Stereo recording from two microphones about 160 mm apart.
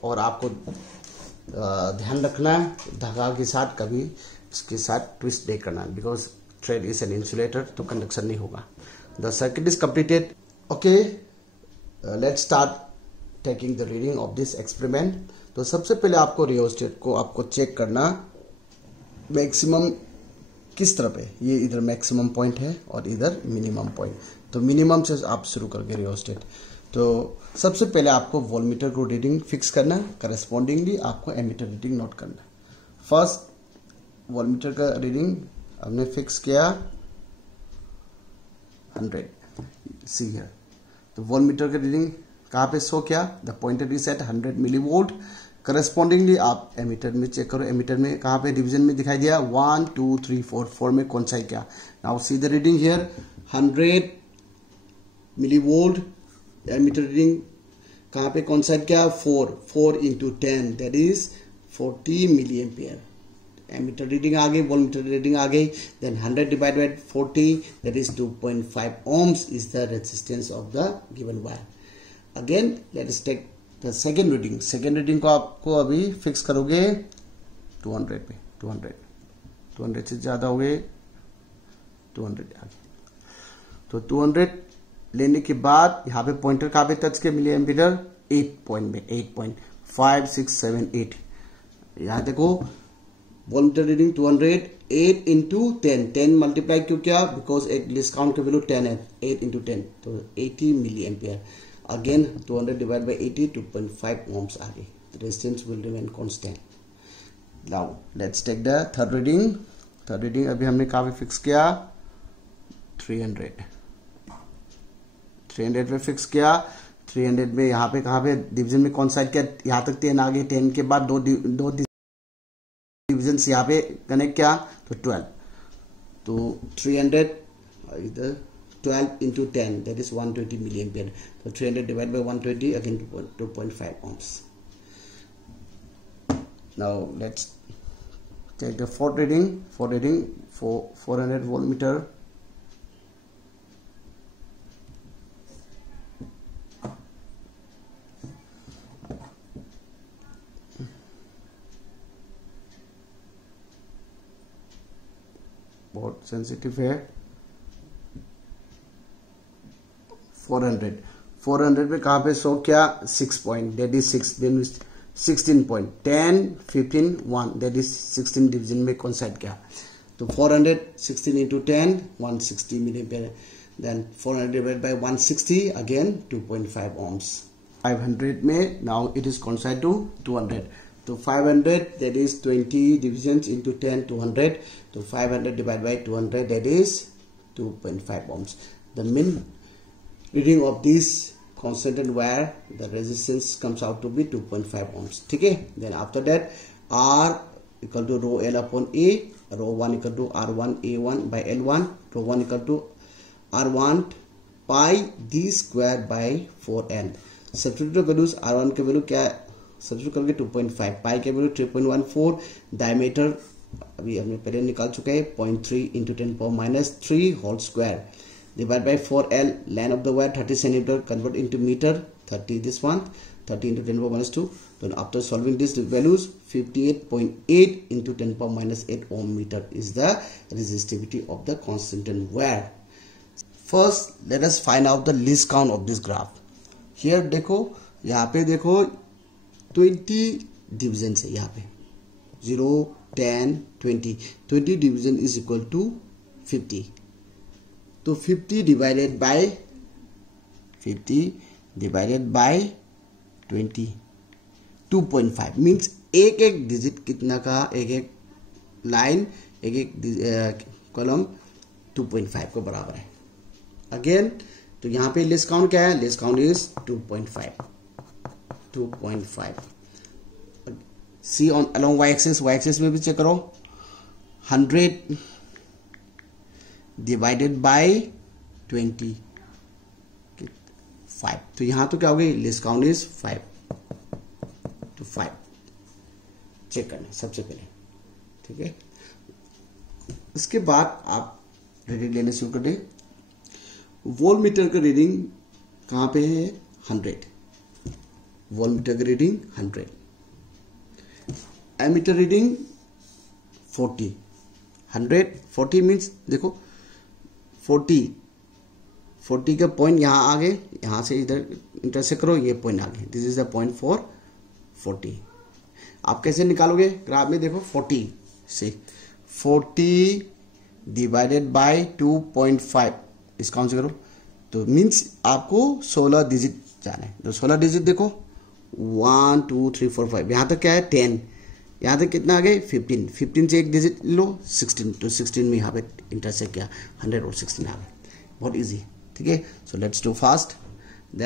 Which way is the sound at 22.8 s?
30° left (ahead or behind).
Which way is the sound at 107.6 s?
35° left (ahead or behind).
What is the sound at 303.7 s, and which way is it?
Speech, 45° left (ahead or behind).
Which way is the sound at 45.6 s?
25° left (ahead or behind).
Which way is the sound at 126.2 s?
25° left (ahead or behind).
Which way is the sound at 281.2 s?
55° left (ahead or behind).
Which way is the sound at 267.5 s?
5° left (ahead or behind).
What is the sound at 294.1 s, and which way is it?
A man's voice, 45° left (ahead or behind).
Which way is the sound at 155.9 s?
20° left (ahead or behind).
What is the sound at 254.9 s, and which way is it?
Speech, 40° left (ahead or behind).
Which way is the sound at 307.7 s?
55° left (ahead or behind).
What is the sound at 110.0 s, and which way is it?
Speech, 20° left (ahead or behind).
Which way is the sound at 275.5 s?
25° left (ahead or behind).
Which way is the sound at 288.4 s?
55° left (ahead or behind).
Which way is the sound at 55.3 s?
45° left (ahead or behind).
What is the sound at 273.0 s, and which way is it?
Speech, 55° left (ahead or behind).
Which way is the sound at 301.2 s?
65° left (ahead or behind).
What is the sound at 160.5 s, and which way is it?
Speech, 20° left (ahead or behind).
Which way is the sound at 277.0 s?
55° left (ahead or behind).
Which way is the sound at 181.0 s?
30° left (ahead or behind).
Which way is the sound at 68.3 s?
40° left (ahead or behind).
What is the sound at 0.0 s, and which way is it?
Speech, 25° left (ahead or behind).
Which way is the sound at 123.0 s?
15° left (ahead or behind).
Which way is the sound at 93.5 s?
45° left (ahead or behind).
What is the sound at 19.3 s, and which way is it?
Speech, 40° left (ahead or behind).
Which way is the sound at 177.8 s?
15° left (ahead or behind).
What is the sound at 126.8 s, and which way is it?
Speech, 45° left (ahead or behind).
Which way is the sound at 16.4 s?
35° left (ahead or behind).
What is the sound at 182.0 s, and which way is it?
Speech, 35° left (ahead or behind).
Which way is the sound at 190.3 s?
35° left (ahead or behind).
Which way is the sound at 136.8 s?
45° left (ahead or behind).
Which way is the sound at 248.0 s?
50° left (ahead or behind).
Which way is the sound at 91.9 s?
15° left (ahead or behind).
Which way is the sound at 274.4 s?
55° left (ahead or behind).